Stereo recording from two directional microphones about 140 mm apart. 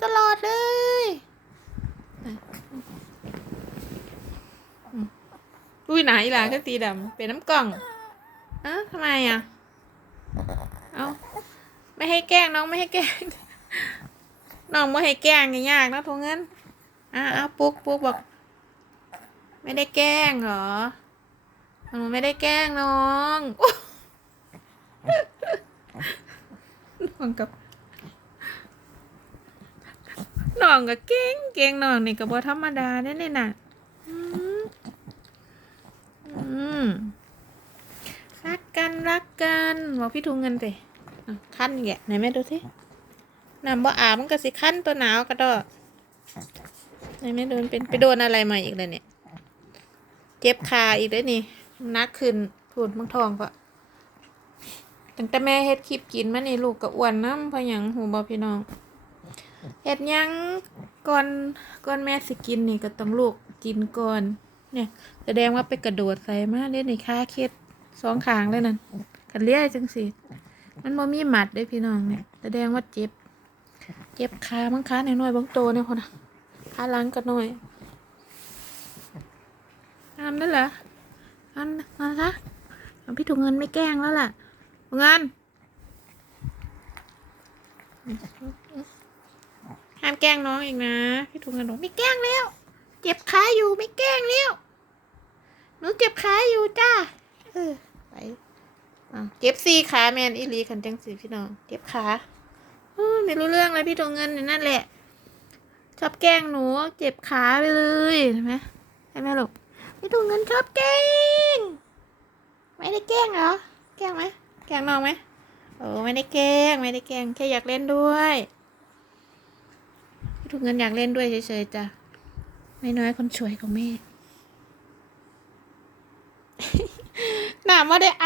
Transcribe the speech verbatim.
ตลอดเลยอุ้ยไหนล่ะก็สีดำเป็นน้ำกล่องเอ้าทำไมอ่ะเอ้าไม่ให้แกล้งน้องไม่ให้แกล้งน้องไม่ให้แกล้งยากนะทงเงินอ่ะเอาปุ๊กปุ๊กบอกไม่ได้แกล้งเหรอหนูไม่ได้แกล้งน้องน้องกับน้องกับเก่งเก่งน้องนี่กับบ่ธรรมดาแน่ๆน่ะอืมอืมรักกันรักกันบอกพี่ทุงเงินสิขั้นแกะไหนแม่ดูสิน้ำบ่อาบมันก็สิขั้นตัวหนาวกระดอกไหนแม่โดนเป็นไปโดนอะไรมาอีกเลยเนี่ยเจ็บขาอีกแล้วนี่นักขึ้นถูดมังทองก็ตั้งแต่แม่เฮ็ดคลิปกินมานี่ลูกก็อ้วนน้ำพะยังหูบ่พี่น้องเฮ็ดยังก่อนก่อนแม่สิกินนี่ก็ต้องลูกกินก่อนเนี่ยแสดงว่าไปกระโดดใส่มาเล่นในค่าเคสสองข้างเลยนั่นกันเลี้ยจังสิมันบ่มีหมัดได้พี่น้องเนี่ยแสดงว่าเจ็บเจ็บขามั้งขาหน่อยๆบางโตเนี่ยพอนะขาหลังก็หน่อยทำได้เหรออันมาซะพี่ถุงเงินไม่แกล้งแล้วล่ะเงินห้ามแกล้งน้องอีกนะพี่ถุงเงินบอกไม่แกล้งแล้วเจ็บขาอยู่ไม่แกล้งแล้วหนูเจ็บขาอยู่จ้าเออไปเจ็บสี่ขาแมนอีลีขันจังสีพี่น้องเจ็บขาไม่รู้เรื่องเลยพี่ถุงเงินนั่นแหละชอบแกล้งหนูเจ็บขาไปเลยเห็นไหมใช่ไหมลูกพี่ถุงเงินชอบแกล้งไม่ได้แกล้งเหรอแกล้งไหมแกล้งน้องไหมโอ้ไม่ได้แกล้งไม่ได้แกล้งแค่อยากเล่นด้วยพี่ถุงเงินอยากเล่นด้วยเฉยๆจ้ะไม่น้อยคนสวยของแม่หน้าไม่ได้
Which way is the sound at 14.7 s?
Centre (ahead or behind).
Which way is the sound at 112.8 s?
25° right (ahead or behind).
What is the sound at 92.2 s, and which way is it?
A child's voice, 15° left (ahead or behind).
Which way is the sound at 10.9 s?
5° left (ahead or behind).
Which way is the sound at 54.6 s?
Centre (ahead or behind).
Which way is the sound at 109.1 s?
15° left (ahead or behind).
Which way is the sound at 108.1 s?
Centre (ahead or behind).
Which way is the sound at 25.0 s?
5° right (ahead or behind).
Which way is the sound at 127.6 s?
10° right (ahead or behind).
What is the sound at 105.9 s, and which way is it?
A woman's voice, 5° left (ahead or behind).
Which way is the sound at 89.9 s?
5° right (ahead or behind).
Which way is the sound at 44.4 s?
60° left (ahead or behind).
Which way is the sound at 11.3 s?
20° left (ahead or behind).